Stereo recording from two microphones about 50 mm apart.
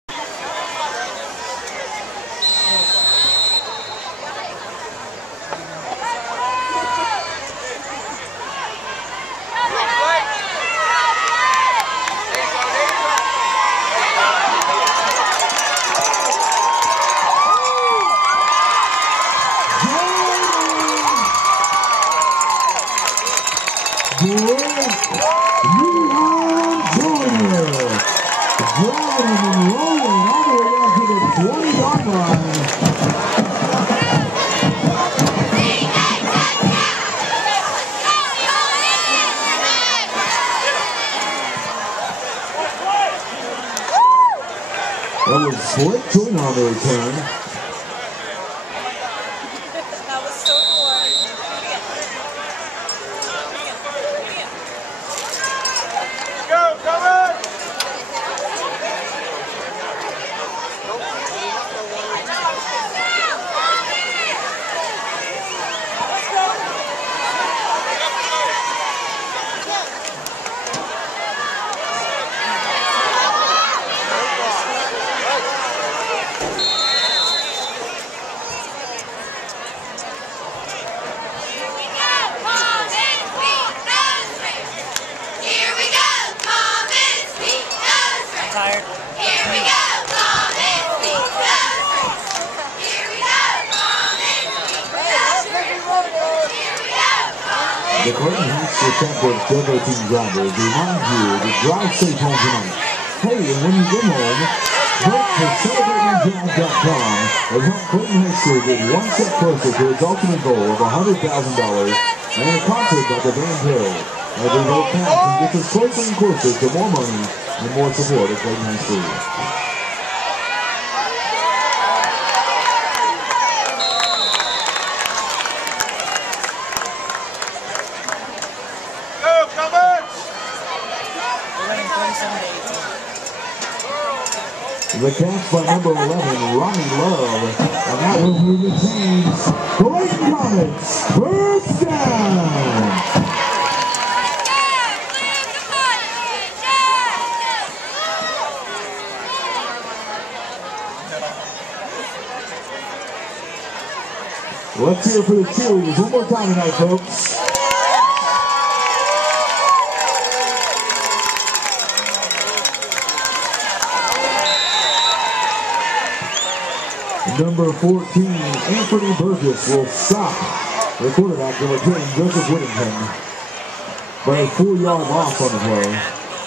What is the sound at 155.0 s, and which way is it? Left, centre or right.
A man's voice, left.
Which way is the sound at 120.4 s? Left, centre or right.
Centre.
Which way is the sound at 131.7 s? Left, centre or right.
Right.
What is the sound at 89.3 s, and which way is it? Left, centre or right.
Battle cry, centre.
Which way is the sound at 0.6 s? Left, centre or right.
Centre.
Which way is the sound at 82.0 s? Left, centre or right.
Left.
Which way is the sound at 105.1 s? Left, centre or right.
Centre.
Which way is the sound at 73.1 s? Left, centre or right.
Left.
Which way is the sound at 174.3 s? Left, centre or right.
Right.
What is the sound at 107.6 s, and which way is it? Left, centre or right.
Speech, left.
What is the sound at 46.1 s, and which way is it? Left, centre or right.
Speech, centre.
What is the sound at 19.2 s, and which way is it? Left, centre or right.
Crowd, left.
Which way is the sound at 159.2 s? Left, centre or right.
Left.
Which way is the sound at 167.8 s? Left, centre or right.
Right.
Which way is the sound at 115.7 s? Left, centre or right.
Centre.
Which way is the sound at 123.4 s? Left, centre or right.
Left.